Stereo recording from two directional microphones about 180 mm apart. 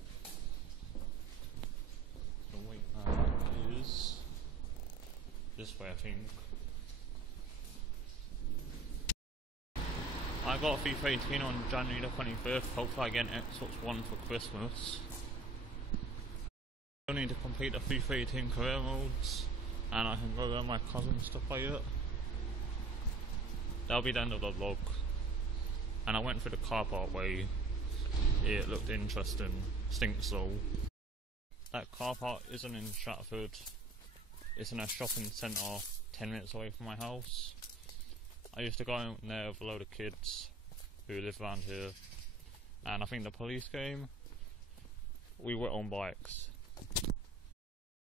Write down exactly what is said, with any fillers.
The way out is this way, I think. I got FIFA eighteen on January the twenty-fifth. Hopefully I get an Xbox One for Christmas. I need to complete the FIFA eighteen career modes, and I can go there with my cousins to play it. That'll be the end of the vlog. And I went through the car park way. It looked interesting. Stinks though. That car park isn't in Stratford. It's in a shopping centre ten minutes away from my house. I used to go in there with a load of kids who live around here. And I think the police game, we went on bikes.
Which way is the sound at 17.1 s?
5° right (ahead or behind).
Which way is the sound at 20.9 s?
10° right (ahead or behind).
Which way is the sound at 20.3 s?
25° right (ahead or behind).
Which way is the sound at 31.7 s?
5° right (ahead or behind).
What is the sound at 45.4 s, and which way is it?
Speech, 10° left (ahead or behind).